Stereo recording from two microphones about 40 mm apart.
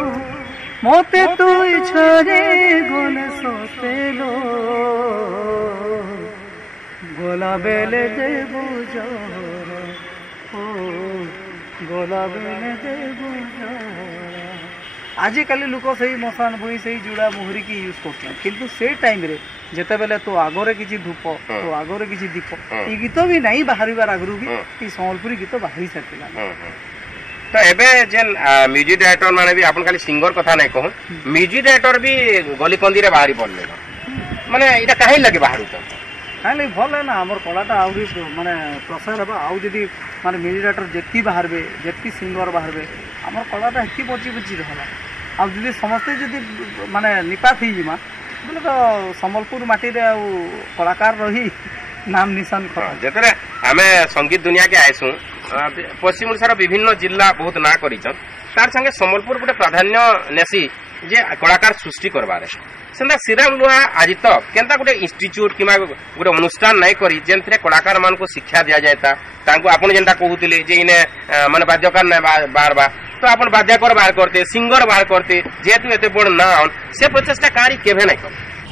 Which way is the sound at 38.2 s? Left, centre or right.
Centre.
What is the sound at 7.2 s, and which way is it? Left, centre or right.
Speech, centre.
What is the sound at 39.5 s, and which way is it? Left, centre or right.
Speech, centre.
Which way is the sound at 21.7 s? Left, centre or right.
Centre.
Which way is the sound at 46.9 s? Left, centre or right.
Centre.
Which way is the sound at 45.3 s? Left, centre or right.
Centre.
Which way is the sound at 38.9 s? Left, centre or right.
Centre.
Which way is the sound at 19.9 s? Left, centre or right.
Centre.